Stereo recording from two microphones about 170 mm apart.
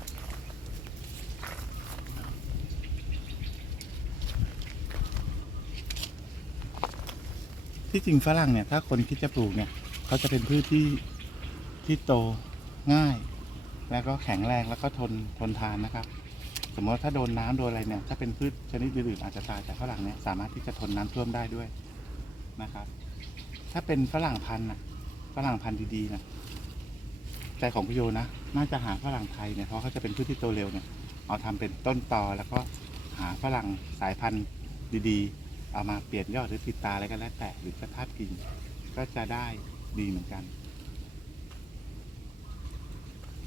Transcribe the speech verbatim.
ที่จริงฝรั่งเนี่ยถ้าคนคิดจะปลูกเนี่ยเขาจะเป็นพืชที่ที่โตง่ายแล้วก็แข็งแรงแล้วก็ทนทนทานนะครับสมมติถ้าโดนน้ำโดนอะไรเนี่ยถ้าเป็นพืชชนิดอื่นๆอาจจะตายแต่ฝรั่งเนี่ยสามารถที่จะทนน้ำท่วมได้ด้วยนะครับถ้าเป็นฝรั่งพันธุ์นะฝรั่งพันธุ์ดีๆนะใจของพี่โยนะน่าจะหาฝรั่งไทยเนี่ยเพราะเขาจะเป็นพืชที่โตเร็วเนี่ยเอาทำเป็นต้นตอแล้วก็หาฝรั่งสายพันธุ์ดีๆเอามาเปลี่ยนยอดหรือติดตาอะไรก็แล้วแต่หรือจะทาบกิ่งก็จะได้ดีเหมือนกัน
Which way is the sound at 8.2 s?
45° left (ahead or behind).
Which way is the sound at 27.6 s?
20° left (ahead or behind).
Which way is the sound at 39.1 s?
20° left (ahead or behind).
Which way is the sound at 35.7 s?
10° left (ahead or behind).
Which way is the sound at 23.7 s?
20° left (ahead or behind).